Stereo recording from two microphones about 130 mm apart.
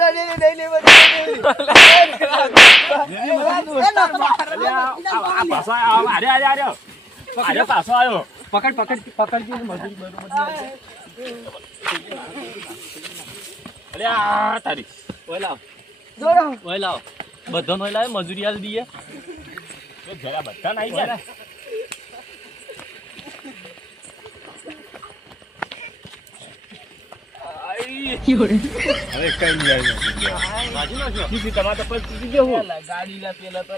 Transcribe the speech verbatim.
પાછો આવ્યો પાછો આવ્યો પકડ પકડ પકડજો મજૂરી બરોબર અરે આ તારી ઓય લાવ જોરો ઓય લાવ બધો નોય લાવ મજૂરી આલ દીએ તો જરા બધા નાઈ ગયા આઈ યોરે હવે કઈ જાય બાજુ નો છો સીધી તમાર તો પર સીધી ગયો હું ગાડી લા પેલા તો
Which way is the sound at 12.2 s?
30° right (ahead or behind).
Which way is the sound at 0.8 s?
Centre (ahead or behind).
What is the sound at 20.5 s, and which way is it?
Speech, 90° left.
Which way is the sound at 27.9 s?
15° left (ahead or behind).